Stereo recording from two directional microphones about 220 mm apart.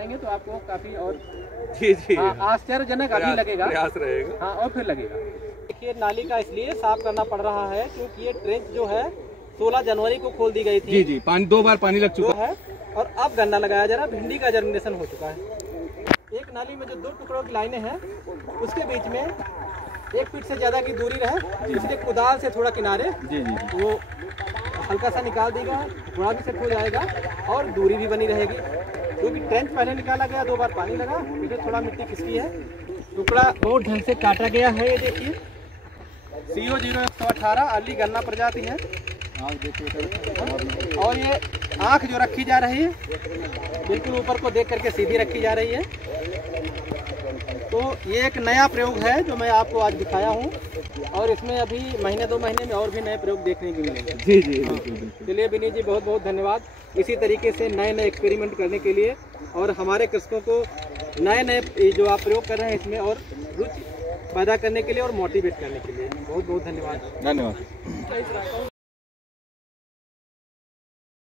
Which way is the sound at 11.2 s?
45° right (ahead or behind).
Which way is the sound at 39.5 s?
45° right (ahead or behind).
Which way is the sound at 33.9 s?
45° right (ahead or behind).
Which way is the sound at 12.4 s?
10° right (ahead or behind).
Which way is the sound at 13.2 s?
10° right (ahead or behind).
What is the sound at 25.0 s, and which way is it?
Speech, 15° right (ahead or behind).